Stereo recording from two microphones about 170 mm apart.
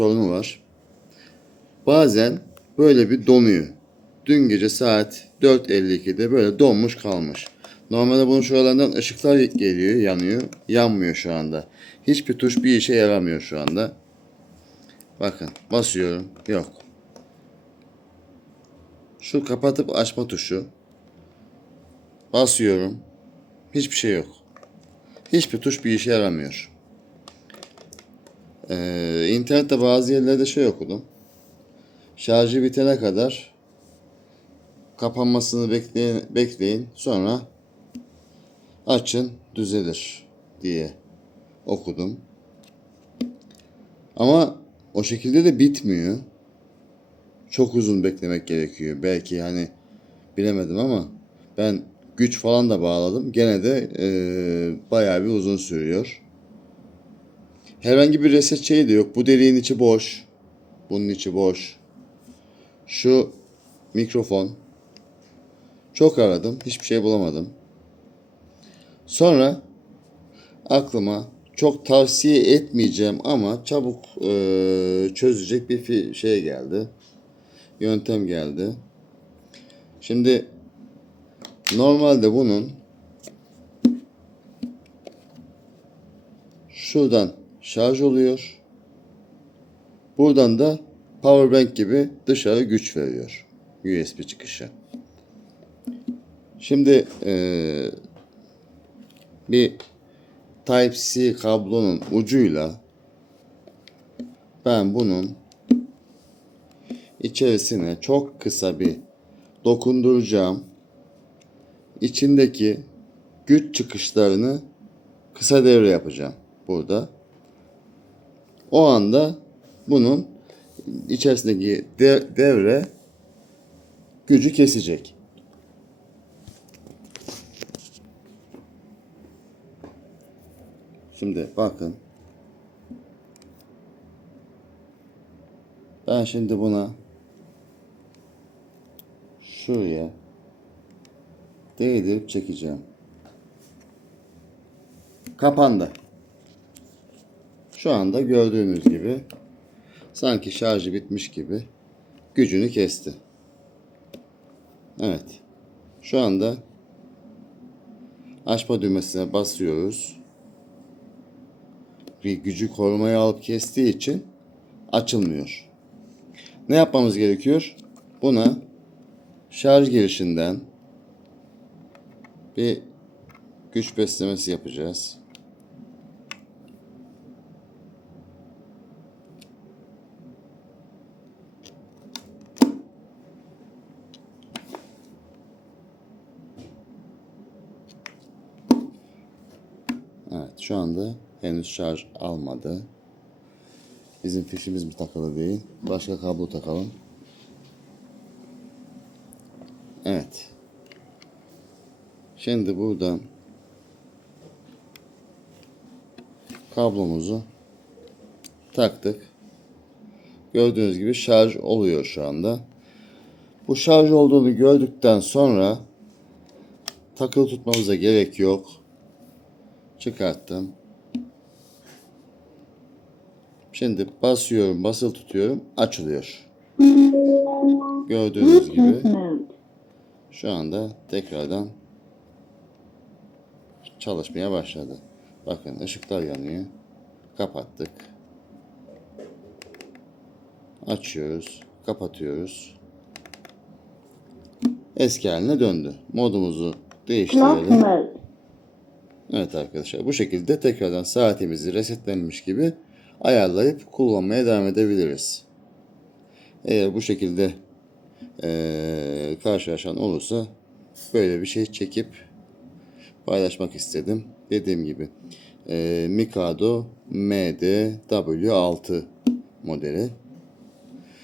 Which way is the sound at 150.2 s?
Centre (ahead or behind).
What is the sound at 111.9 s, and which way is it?
A man's voice, 5° right (ahead or behind).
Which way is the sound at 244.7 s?
Centre (ahead or behind).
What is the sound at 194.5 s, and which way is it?
Speech, 20° right (ahead or behind).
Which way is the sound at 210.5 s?
Centre (ahead or behind).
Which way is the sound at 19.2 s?
Centre (ahead or behind).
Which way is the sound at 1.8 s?
Centre (ahead or behind).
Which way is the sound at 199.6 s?
5° right (ahead or behind).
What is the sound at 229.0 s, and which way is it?
Speech, 25° left (ahead or behind).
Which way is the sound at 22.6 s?
Centre (ahead or behind).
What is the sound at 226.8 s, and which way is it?
Music, 20° left (ahead or behind).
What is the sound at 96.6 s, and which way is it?
A man's voice, centre (ahead or behind).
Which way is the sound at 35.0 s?
5° left (ahead or behind).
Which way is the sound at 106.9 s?
Centre (ahead or behind).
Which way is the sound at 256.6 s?
Centre (ahead or behind).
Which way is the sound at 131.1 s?
20° right (ahead or behind).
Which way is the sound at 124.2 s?
25° right (ahead or behind).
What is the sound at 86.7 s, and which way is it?
A man's voice, centre (ahead or behind).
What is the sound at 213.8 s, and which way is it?
Speech, 10° left (ahead or behind).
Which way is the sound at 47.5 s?
5° right (ahead or behind).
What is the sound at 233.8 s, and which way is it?
Speech, centre (ahead or behind).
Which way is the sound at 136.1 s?
30° right (ahead or behind).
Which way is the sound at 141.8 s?
30° right (ahead or behind).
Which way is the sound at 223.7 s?
Centre (ahead or behind).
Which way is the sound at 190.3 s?
5° right (ahead or behind).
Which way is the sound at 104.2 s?
Centre (ahead or behind).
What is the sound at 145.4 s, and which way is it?
Speech, 30° right (ahead or behind).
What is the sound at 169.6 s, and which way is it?
Speech, 5° right (ahead or behind).